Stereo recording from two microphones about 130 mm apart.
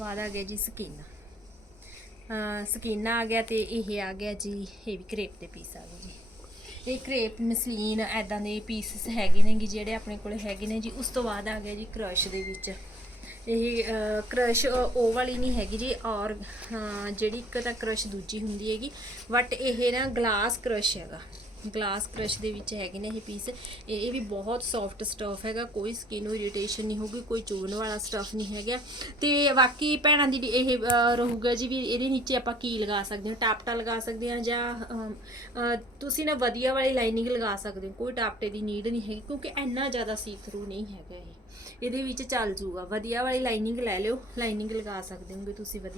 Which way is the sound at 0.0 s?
20° right (ahead or behind).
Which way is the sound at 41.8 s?
25° right (ahead or behind).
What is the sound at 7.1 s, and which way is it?
A woman's voice, 20° right (ahead or behind).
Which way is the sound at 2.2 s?
20° right (ahead or behind).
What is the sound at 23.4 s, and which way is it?
Speech, 45° right (ahead or behind).